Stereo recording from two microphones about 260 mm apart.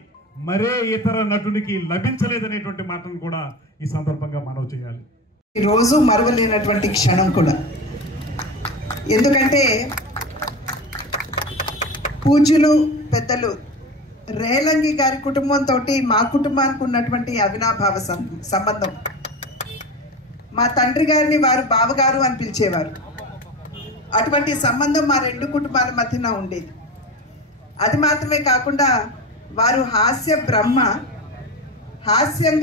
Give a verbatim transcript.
మరే ఇతర నటునికి లభించలేదనేటువంటి మాటను కూడా ఈ సందర్భంగా మనవి చేయాలి. ఈరోజు మరవలేనటువంటి క్షణం కూడా, ఎందుకంటే పూజ్యులు పెద్దలు రేలంగి గారి కుటుంబంతో మా కుటుంబానికి ఉన్నటువంటి అవినాభావ సంబంధం. మా తండ్రి గారిని వారు బావగారు అని పిలిచేవారు. అటువంటి సంబంధం మా రెండు కుటుంబాల మధ్యన ఉండేది. అది మాత్రమే కాకుండా వారు హాస్య బ్రహ్మ, హాస్యం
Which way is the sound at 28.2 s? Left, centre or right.
Left.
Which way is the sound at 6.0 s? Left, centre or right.
Left.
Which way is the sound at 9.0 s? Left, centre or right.
Left.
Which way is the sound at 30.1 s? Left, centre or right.
Left.